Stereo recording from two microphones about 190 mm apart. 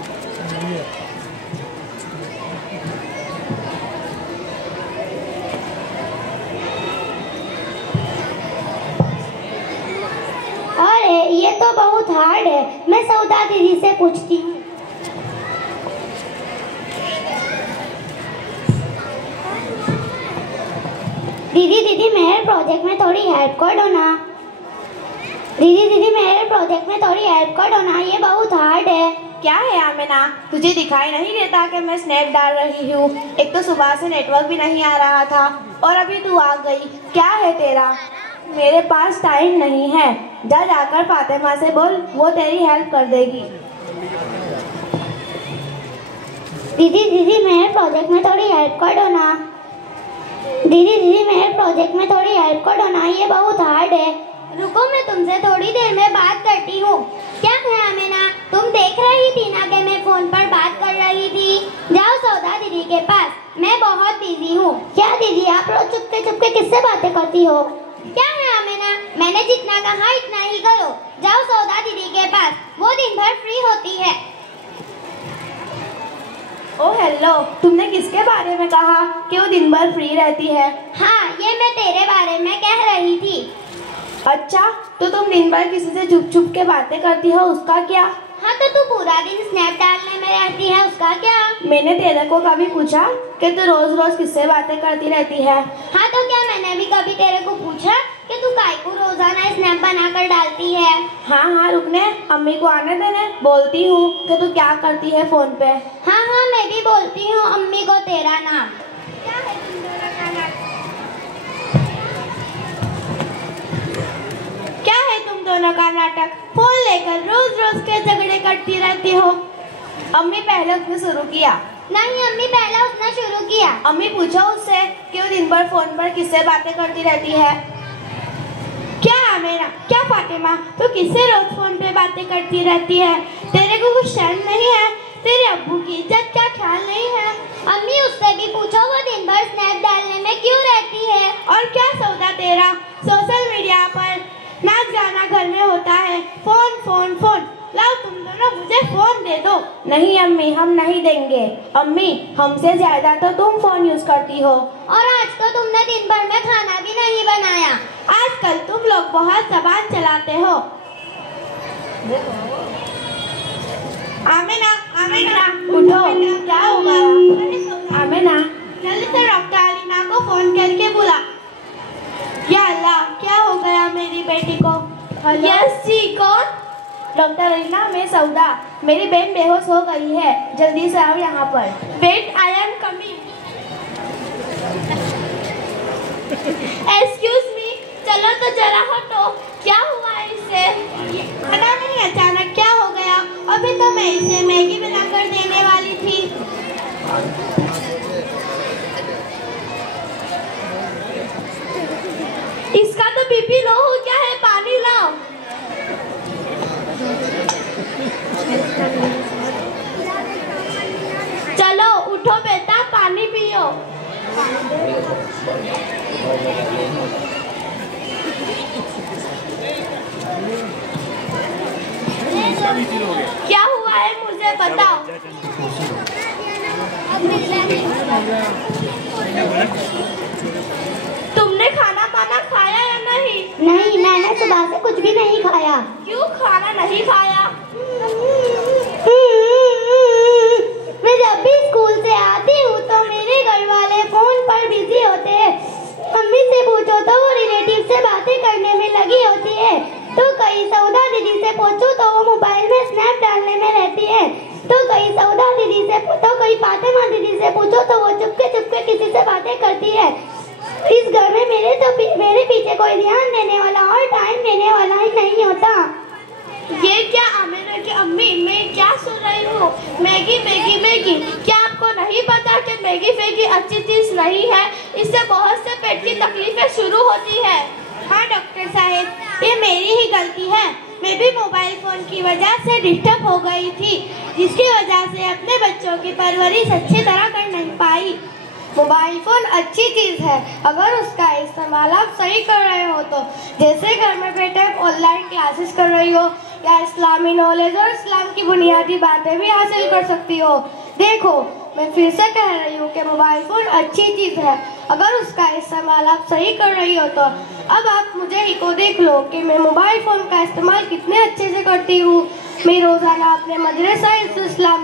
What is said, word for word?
अरे ये तो बहुत हार्ड है, मैं सौदा दीदी से पूछती हूँ। दीदी दीदी मेरे प्रोजेक्ट में थोड़ी हेल्प कर दो ना। दीदी दीदी मेरे प्रोजेक्ट में थोड़ी हेल्प कर दो ना, ये बहुत हार्ड है। क्या है आमिना, तुझे दिखाई नहीं देता कि मैं स्नैप डाल रही हूँ? एक तो सुबह से नेटवर्क भी नहीं आ रहा था और अभी तू आ गई। क्या है तेरा? मेरे पास टाइम नहीं है। जा जाकर फातिमा से बोल, वो तेरी हेल्प कर देगी। दीदी दीदी मेरे प्रोजेक्ट में थोड़ी हेल्प कर दो ना। दीदी दीदी मेरे प्रोजेक्ट में थोड़ी हेल्प कर दो ना, ये बहुत हार्ड है। रुको, मैं तुमसे थोड़ी देर में बात करती हूँ। क्या है आमिना, तुम देख रही थी ना कि मैं फोन पर बात कर रही थी? जाओ सौदा दीदी के पास, मैं बहुत बिजी हूँ। क्या दीदी आप रोज चुपके चुपके किससे बातें करती हो? क्या है आमिना, मैंने जितना कहा इतना ही करो। जाओ सौदा दीदी के पास, वो दिन भर फ्री होती है। ओ हेलो, तुमने किसके बारे में कहा कि वो दिन भर फ्री रहती है? हाँ, ये मैं तेरे बारे में कह रही थी। अच्छा, तो तुम दिन भर किसी से छुप छुप के बातें करती हो, उसका क्या? हाँ, तो तू पूरा दिन स्नैप डालने में रहती है, उसका क्या? मैंने तेरे को कभी पूछा कि तू रोज रोज किससे बातें करती रहती है? हाँ, तो क्या मैंने भी कभी तेरे को पूछा कि तू काय को रोजाना स्नैप बनाकर डालती है? हाँ हाँ रुकने, अम्मी को आने देने, बोलती हूँ कि तू क्या करती है फोन पे। हाँ हाँ मैं भी बोलती हूँ अम्मी को तेरा नाम। क्या है तुम दोनों का नाम? क्या है तुम दोनों का नाटक? फोन लेकर रोज रोज के झगड़े करती रहती हो। अम्मी पहले उसने शुरू किया। नहीं अम्मी, पहला उसने शुरू किया। अम्मी पूछो उससे कि वो दिन भर फोन पर किससे बातें करती रहती है। क्या आमिना, क्या फातिमा, तो किससे रोज फोन पे बातें करती रहती है? तेरे को कुछ शर्म नहीं है? तेरे अब्बू की इज्जत क्या ख्याल नहीं है? अम्मी उससे भी पूछो, वो दिन भर स्नैप डालने में क्यों रहती है? और क्या सौदा तेरा, सोशल मीडिया पर नाच गाना घर में होता है, फोन फोन फोन। लाओ तुम दोनों मुझे फोन दे दो। नहीं अम्मी, हम नहीं देंगे। अम्मी, हमसे ज्यादा तो तुम फोन यूज करती हो। और आज तो तुमने दिन भर में खाना भी नहीं बनाया। आजकल तुम लोग बहुत ज़बान चलाते हो। आमिना, आमिना उठो, क्या हुआ? आमिना, जल्दी से डॉक्टर अलीना को फोन करके बुला। या अल्लाह, क्या हो गया मेरी बेटी को? यस जी, कौन? डॉक्टर रीना, मैं सौदा। मेरी बहन बेहोश हो गई है, जल्दी से आओ यहाँ पर। Wait, I am coming. Excuse me, चलो तो जरा हटो। क्या हुआ इसे? पता नहीं अचानक क्या हो गया। अभी तो मैं इसे मैगी बनाकर देने वाली थी। इसका तो बीपी लो हो गया है, पानी लाओ। चलो उठो बेटा, पानी पियो। क्या हुआ है मुझे बताओ। तुमने खाना पाना खाया या नहीं? नहीं, मैंने सुबह से कुछ भी नहीं खाया। क्यों खाना नहीं खाया? मैं जब भी स्कूल से आती हूँ तो मेरे घर वाले फोन पर बिजी होते हैं। मम्मी से पूछो तो वो रिलेटिव से बातें करने में लगी होती है, तो कहीं सौदा दीदी से पूछो तो वो मोबाइल में स्नैप डालने में रहती है, तो कहीं सौदा दीदी से तो कहीं फातिमा दीदी से पूछो तो वो चुपके चुपके किसी से बातें करती है। इस घर में मेरे तो मेरे पीछे कोई ध्यान देने वाला और टाइम देने वाला ही नहीं होता। ये क्या आमिना की अम्मी, मैं क्या सुन रही हूँ? Maggi Maggi Maggi. क्या आपको नहीं पता कि मैगी फैगी अच्छी चीज नहीं है? इससे बहुत से पेट की तकलीफें शुरू होती है। हाँ डॉक्टर साहब, ये मेरी ही गलती है। मैं भी मोबाइल फोन की वजह से डिस्टर्ब हो गई थी, जिसकी वजह से अपने बच्चों की परवरिश अच्छी तरह कर नहीं पाई। मोबाइल फोन अच्छी चीज़ है अगर उसका इस्तेमाल आप सही कर रहे हो तो। जैसे घर में बैठे ऑनलाइन क्लासेस कर रही हो या इस्लामी नॉलेज और इस्लाम की बुनियादी बातें भी हासिल कर सकती हो। देखो, मैं फिर से कह रही हूँ कि मोबाइल फोन अच्छी चीज़ है अगर उसका इस्तेमाल आप सही कर रही हो तो। अब आप मुझे ही को देख लो कि मैं मोबाइल फोन का इस्तेमाल कितने अच्छे से करती हूँ। मैं रोज़ाना अपने मदरसा इस्लाम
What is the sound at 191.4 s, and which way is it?
A child's voice, 30° left (ahead or behind).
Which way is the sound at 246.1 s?
30° left (ahead or behind).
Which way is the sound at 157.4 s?
30° left (ahead or behind).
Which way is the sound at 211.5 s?
30° left (ahead or behind).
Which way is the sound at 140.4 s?
30° left (ahead or behind).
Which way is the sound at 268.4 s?
30° left (ahead or behind).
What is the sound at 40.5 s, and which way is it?
A woman's voice, 30° left (ahead or behind).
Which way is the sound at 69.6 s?
30° left (ahead or behind).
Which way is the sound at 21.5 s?
30° left (ahead or behind).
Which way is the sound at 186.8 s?
30° left (ahead or behind).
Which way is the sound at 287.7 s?
30° left (ahead or behind).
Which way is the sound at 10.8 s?
30° left (ahead or behind).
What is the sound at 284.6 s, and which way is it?
A child's voice, 30° left (ahead or behind).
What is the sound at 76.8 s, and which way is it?
A woman's voice, 30° left (ahead or behind).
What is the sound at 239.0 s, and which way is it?
Baby cry, 30° left (ahead or behind).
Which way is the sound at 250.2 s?
30° left (ahead or behind).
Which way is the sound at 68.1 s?
30° left (ahead or behind).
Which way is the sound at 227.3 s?
30° right (ahead or behind).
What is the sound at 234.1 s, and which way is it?
Child singing, 50° left (ahead or behind).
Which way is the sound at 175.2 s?
30° left (ahead or behind).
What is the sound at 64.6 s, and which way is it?
A child's voice, 30° left (ahead or behind).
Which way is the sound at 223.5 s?
30° left (ahead or behind).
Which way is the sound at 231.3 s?
30° left (ahead or behind).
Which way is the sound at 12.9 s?
30° left (ahead or behind).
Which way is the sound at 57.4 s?
30° left (ahead or behind).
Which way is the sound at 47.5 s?
30° left (ahead or behind).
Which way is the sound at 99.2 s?
30° left (ahead or behind).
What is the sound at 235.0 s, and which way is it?
A woman's voice, 30° left (ahead or behind).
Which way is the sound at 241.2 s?
30° left (ahead or behind).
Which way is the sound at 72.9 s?
30° left (ahead or behind).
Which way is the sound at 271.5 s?
30° left (ahead or behind).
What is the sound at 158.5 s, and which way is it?
A woman's voice, 30° left (ahead or behind).